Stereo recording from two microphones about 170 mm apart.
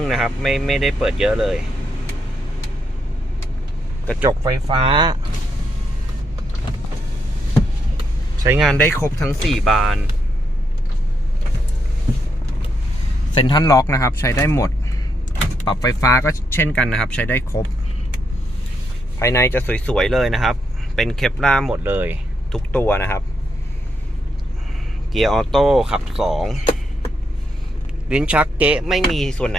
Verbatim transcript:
นะครับไม่ไม่ได้เปิดเยอะเลยกระจกไฟฟ้าใช้งานได้ครบทั้งสี่บานเซ็นทรัลล็อกนะครับใช้ได้หมดปรับไฟฟ้าก็เช่นกันนะครับใช้ได้ครบภายในจะสวยๆเลยนะครับเป็นเคปล่าหมดเลยทุกตัวนะครับเกียร์ออโต้ขับสองลิ้นชักเจ๊ไม่มีส่วนไหน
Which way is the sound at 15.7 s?
20° left (ahead or behind).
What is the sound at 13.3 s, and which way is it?
Speech, 30° left (ahead or behind).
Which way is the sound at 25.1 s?
Centre (ahead or behind).